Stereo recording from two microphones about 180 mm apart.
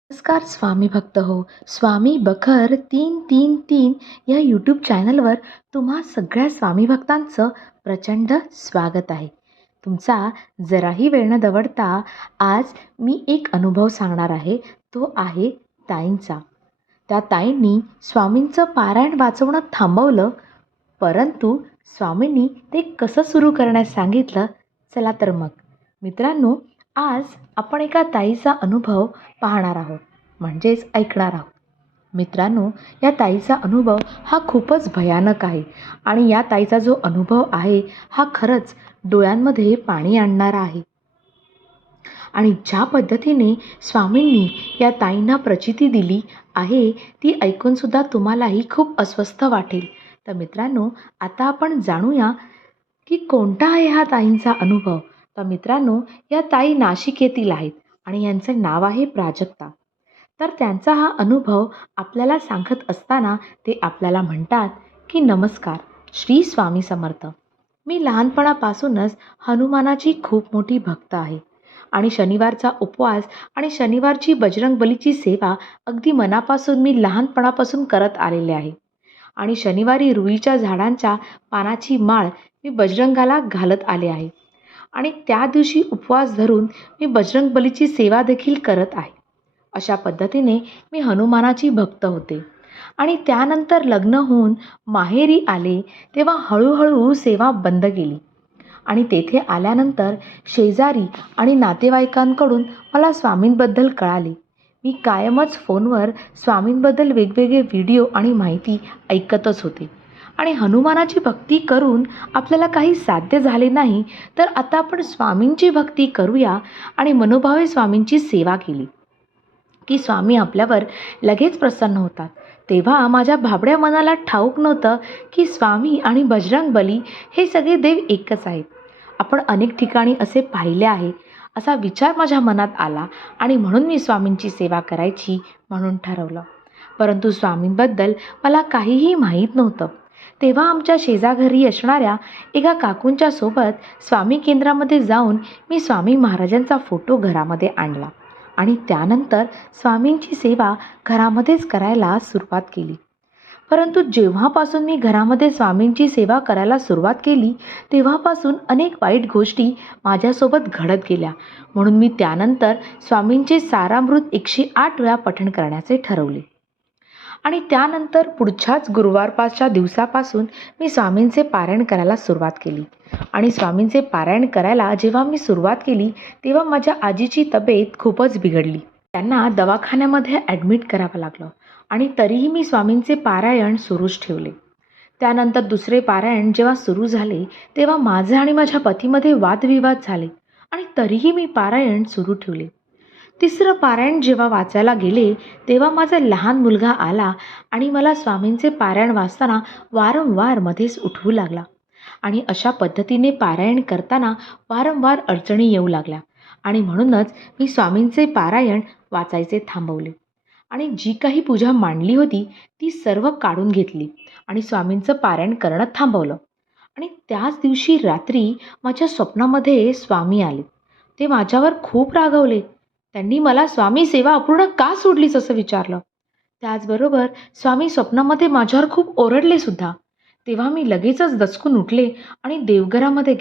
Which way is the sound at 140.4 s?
10° right (ahead or behind).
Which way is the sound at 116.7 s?
5° right (ahead or behind).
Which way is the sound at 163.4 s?
5° right (ahead or behind).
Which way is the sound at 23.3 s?
5° right (ahead or behind).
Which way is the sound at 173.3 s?
5° right (ahead or behind).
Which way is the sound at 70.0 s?
5° right (ahead or behind).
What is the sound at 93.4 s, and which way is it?
A woman's voice, 5° right (ahead or behind).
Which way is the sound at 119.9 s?
5° right (ahead or behind).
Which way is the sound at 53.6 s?
10° right (ahead or behind).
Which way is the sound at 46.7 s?
10° right (ahead or behind).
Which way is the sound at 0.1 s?
15° right (ahead or behind).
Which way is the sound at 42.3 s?
10° right (ahead or behind).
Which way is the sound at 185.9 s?
15° right (ahead or behind).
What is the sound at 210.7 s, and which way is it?
A woman's voice, centre (ahead or behind).